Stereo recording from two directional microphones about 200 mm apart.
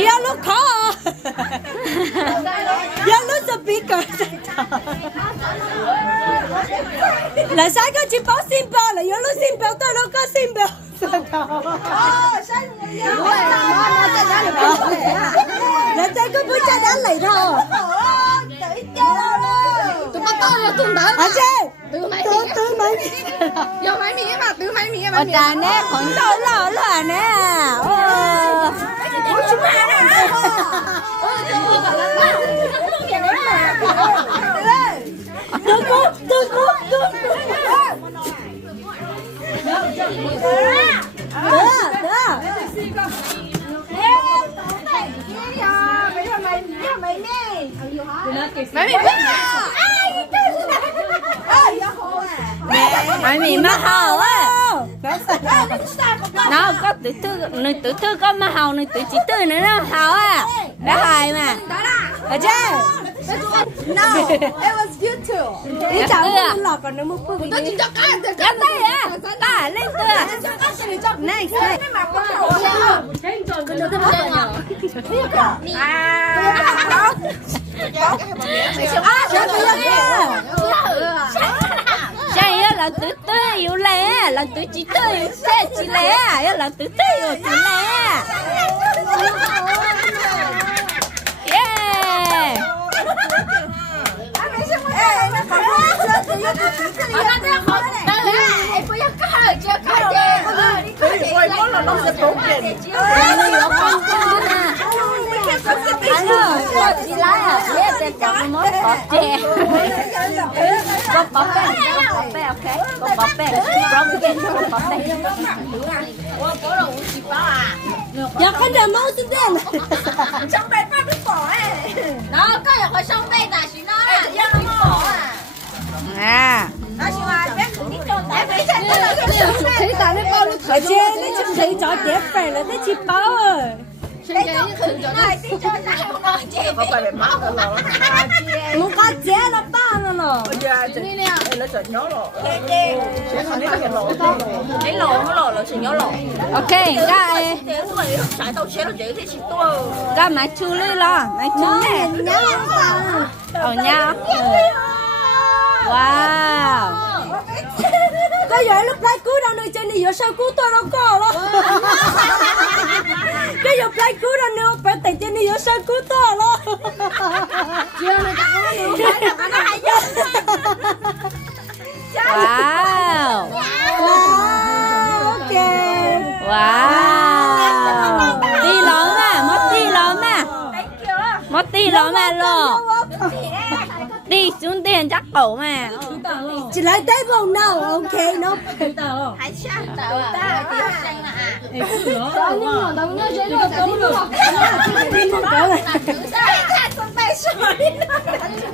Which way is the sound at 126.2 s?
10° left (ahead or behind).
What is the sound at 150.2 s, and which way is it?
A woman's voice, 10° left (ahead or behind).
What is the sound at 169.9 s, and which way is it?
Speech, 15° left (ahead or behind).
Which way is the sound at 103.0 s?
10° left (ahead or behind).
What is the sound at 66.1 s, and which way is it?
A woman's voice, 15° left (ahead or behind).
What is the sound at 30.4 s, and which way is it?
Music, 10° left (ahead or behind).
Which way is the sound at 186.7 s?
15° left (ahead or behind).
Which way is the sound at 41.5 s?
20° left (ahead or behind).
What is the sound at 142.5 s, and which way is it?
Speech, 30° left (ahead or behind).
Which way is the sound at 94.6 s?
10° left (ahead or behind).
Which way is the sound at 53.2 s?
15° left (ahead or behind).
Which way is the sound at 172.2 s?
10° left (ahead or behind).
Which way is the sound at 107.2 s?
15° right (ahead or behind).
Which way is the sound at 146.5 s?
15° left (ahead or behind).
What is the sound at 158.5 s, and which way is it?
A woman's voice, 15° left (ahead or behind).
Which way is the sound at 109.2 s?
5° right (ahead or behind).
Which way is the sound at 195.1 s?
10° left (ahead or behind).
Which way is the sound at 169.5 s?
5° right (ahead or behind).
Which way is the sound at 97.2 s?
10° left (ahead or behind).